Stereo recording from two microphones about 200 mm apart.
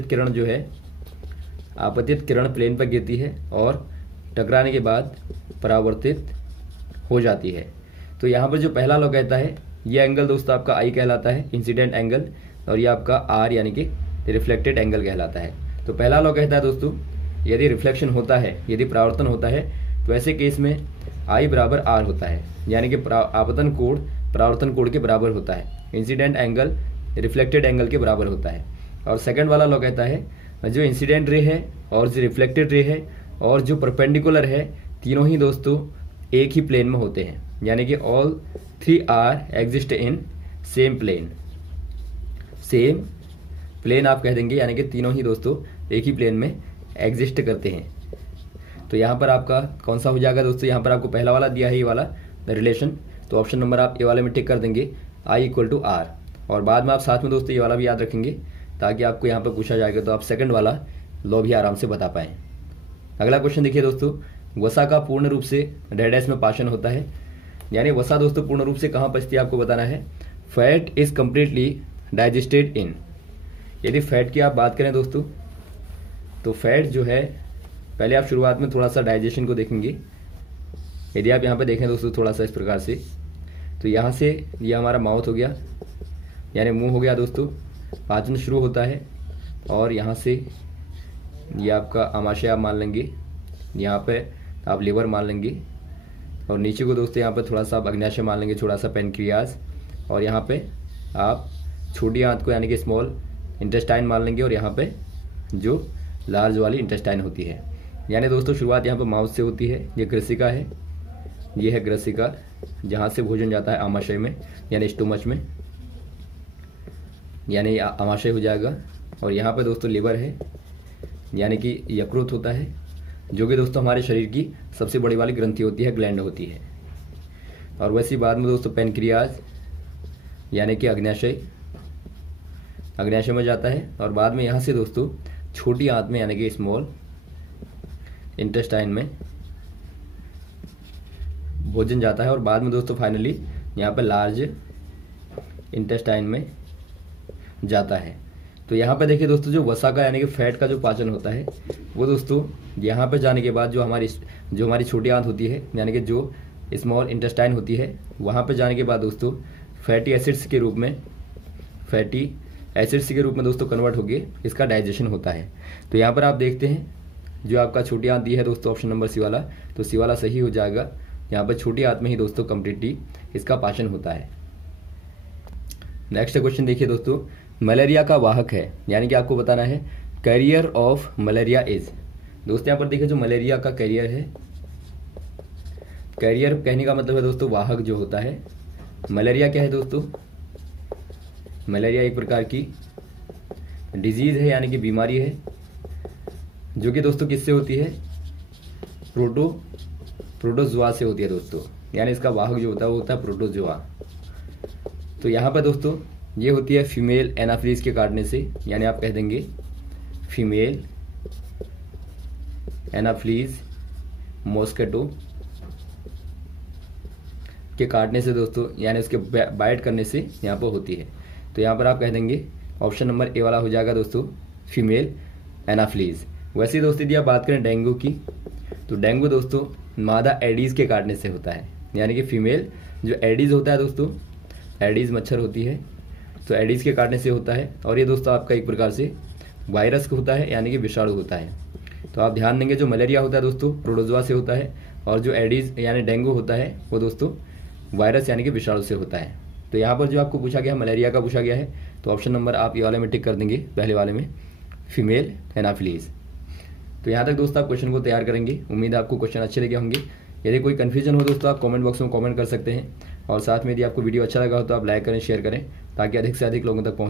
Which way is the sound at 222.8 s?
50° right (ahead or behind).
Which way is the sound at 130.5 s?
50° right (ahead or behind).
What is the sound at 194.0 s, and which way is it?
Speech, 55° right (ahead or behind).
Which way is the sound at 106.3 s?
50° right (ahead or behind).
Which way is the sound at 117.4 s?
55° right (ahead or behind).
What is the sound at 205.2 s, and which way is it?
Speech, 50° right (ahead or behind).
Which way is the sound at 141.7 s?
55° right (ahead or behind).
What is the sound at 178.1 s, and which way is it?
Speech, 40° right (ahead or behind).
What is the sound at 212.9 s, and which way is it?
Speech, 55° right (ahead or behind).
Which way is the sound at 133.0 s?
50° right (ahead or behind).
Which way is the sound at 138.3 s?
55° right (ahead or behind).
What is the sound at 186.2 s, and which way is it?
Speech, 55° right (ahead or behind).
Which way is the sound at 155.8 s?
50° right (ahead or behind).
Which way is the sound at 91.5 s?
50° right (ahead or behind).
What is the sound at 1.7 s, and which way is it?
Speech, 55° right (ahead or behind).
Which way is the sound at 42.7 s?
55° right (ahead or behind).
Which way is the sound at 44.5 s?
50° right (ahead or behind).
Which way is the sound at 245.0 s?
50° right (ahead or behind).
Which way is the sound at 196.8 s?
50° right (ahead or behind).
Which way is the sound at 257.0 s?
50° right (ahead or behind).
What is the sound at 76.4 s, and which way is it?
Speech, 50° right (ahead or behind).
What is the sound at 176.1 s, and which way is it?
Speech, 50° right (ahead or behind).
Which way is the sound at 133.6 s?
50° right (ahead or behind).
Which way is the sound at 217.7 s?
50° right (ahead or behind).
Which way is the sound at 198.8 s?
20° right (ahead or behind).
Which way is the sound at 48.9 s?
50° right (ahead or behind).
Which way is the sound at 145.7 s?
55° right (ahead or behind).